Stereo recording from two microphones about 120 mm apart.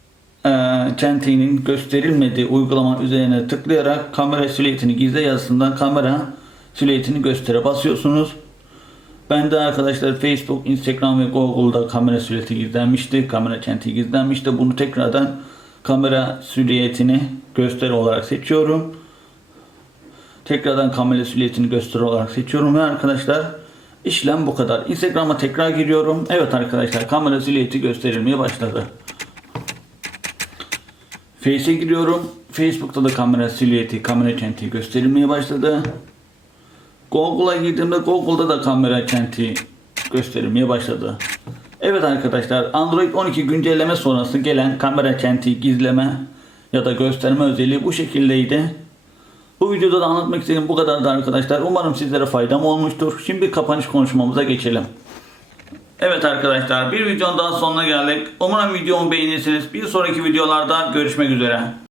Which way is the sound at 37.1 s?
5° right (ahead or behind).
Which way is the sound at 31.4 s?
5° right (ahead or behind).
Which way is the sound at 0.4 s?
Centre (ahead or behind).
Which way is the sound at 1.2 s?
5° right (ahead or behind).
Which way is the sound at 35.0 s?
Centre (ahead or behind).